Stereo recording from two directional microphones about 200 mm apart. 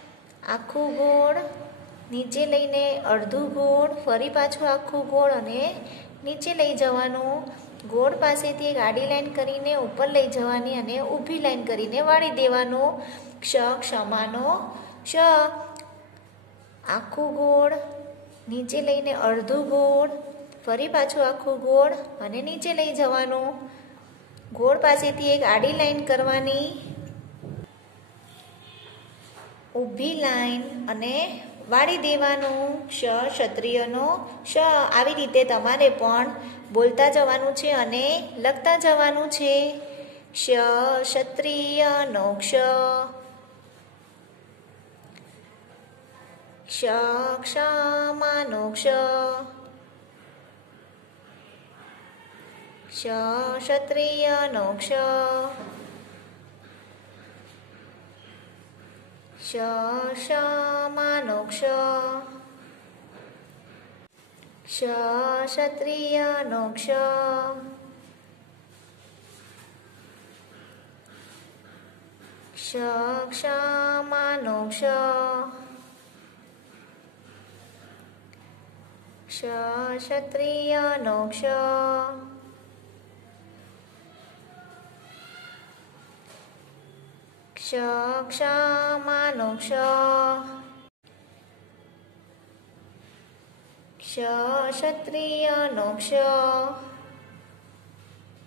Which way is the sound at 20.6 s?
45° left (ahead or behind).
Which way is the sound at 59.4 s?
45° left (ahead or behind).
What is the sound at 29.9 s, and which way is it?
A woman's voice, 40° left (ahead or behind).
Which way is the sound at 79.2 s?
45° left (ahead or behind).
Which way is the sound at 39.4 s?
45° left (ahead or behind).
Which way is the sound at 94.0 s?
40° left (ahead or behind).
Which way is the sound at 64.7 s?
45° left (ahead or behind).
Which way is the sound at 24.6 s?
45° left (ahead or behind).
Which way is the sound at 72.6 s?
45° left (ahead or behind).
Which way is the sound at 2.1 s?
50° left (ahead or behind).